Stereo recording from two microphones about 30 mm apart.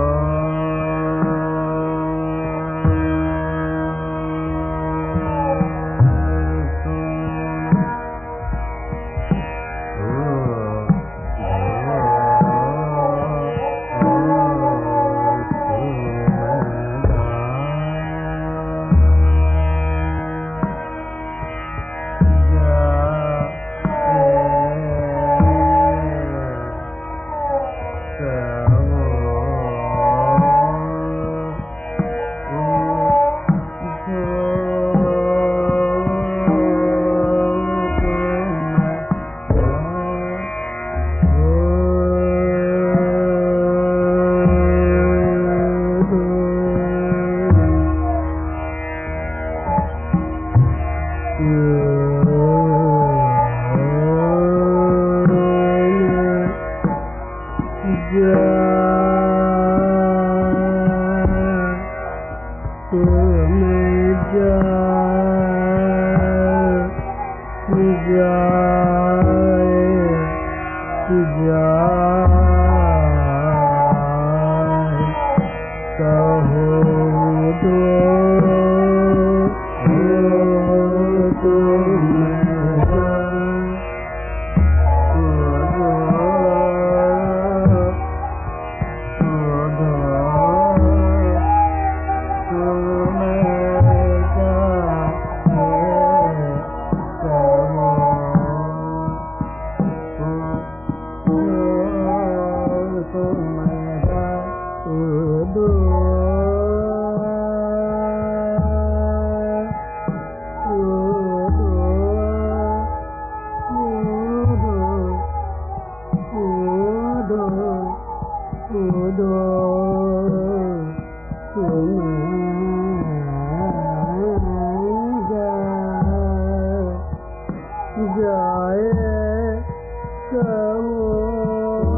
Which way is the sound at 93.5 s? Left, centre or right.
Centre.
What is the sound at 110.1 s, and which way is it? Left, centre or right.
Music, centre.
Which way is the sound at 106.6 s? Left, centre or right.
Centre.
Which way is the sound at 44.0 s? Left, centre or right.
Centre.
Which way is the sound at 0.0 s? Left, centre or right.
Centre.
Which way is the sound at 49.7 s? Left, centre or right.
Centre.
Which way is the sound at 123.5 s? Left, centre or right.
Left.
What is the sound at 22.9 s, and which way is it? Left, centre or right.
Music, left.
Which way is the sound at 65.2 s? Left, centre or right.
Centre.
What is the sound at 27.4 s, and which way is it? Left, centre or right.
Music, centre.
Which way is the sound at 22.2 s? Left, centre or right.
Centre.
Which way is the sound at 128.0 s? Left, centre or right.
Centre.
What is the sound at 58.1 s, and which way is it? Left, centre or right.
Music, centre.